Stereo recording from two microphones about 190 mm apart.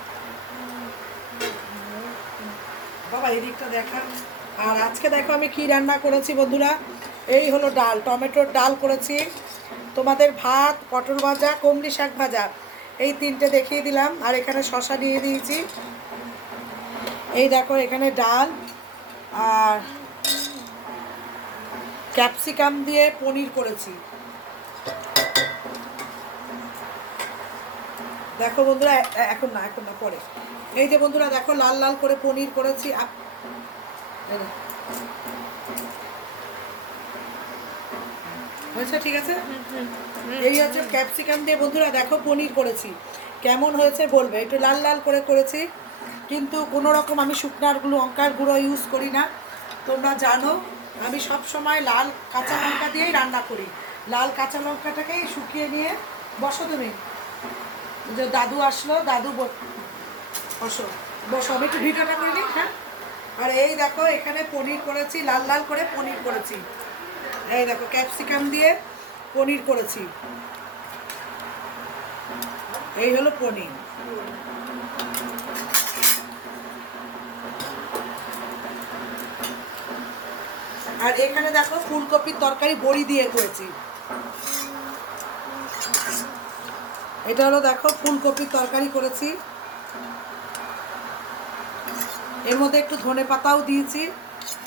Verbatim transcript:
বাবা এই দিকটা দেখা। আর আজকে দেখো আমি কি রান্না করেছি বন্ধুরা, এই হলো ডাল, টমেটোর ডাল করেছি, তোমাদের ভাত, পটল ভাজা, কুমড়ি শাক ভাজা, এই তিনটে দেখিয়ে দিলাম। আর এখানে শসা দিয়ে দিয়েছি। এই দেখো এখানে ডাল আর ক্যাপসিকাম দিয়ে পনির করেছি। দেখো বন্ধুরা, এখন না এখন না পরে। এই যে বন্ধুরা দেখো লাল লাল করে পনির করেছি। হয়েছে? ঠিক আছে। এই হচ্ছে ক্যাপসিকাম দিয়ে বন্ধুরা দেখো পনির করেছি, কেমন হয়েছে বলবে। একটু লাল লাল করে করেছি, কিন্তু কোনো রকম আমি শুকনার গুঁড়ো লঙ্কার গুঁড়ো ইউজ করি না। তোমরা জানো আমি সব সময় লাল কাঁচা লঙ্কা দিয়েই রান্না করি। লাল কাঁচা লঙ্কাটাকেই শুকিয়ে নিয়ে বসো। তুমি যে দাদু আসলো, দাদু বসো বসো, আমি একটু ভিডিওটা করে নিই। হ্যাঁ, আর এই দেখো এখানে পনির করেছি, লাল লাল করে পনির করেছি। এই দেখো ক্যাপসিকাম দিয়ে পনির করেছি। এই হলো পনির। আর এখানে দেখো ফুলকপির তরকারি বড়ি দিয়ে করেছি। এটা হলো দেখো ফুলকপির তরকারি করেছি, এর মধ্যে একটু ধনে পাতাও দিয়েছি।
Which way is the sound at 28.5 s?
40° left (ahead or behind).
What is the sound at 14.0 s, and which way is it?
A woman's voice, 15° left (ahead or behind).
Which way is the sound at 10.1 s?
10° left (ahead or behind).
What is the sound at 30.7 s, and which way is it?
A woman's voice, 60° left (ahead or behind).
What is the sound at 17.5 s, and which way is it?
A woman's voice, 25° left (ahead or behind).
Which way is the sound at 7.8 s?
5° left (ahead or behind).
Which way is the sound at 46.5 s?
30° left (ahead or behind).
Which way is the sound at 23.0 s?
35° left (ahead or behind).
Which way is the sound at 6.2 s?
30° left (ahead or behind).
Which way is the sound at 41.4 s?
50° left (ahead or behind).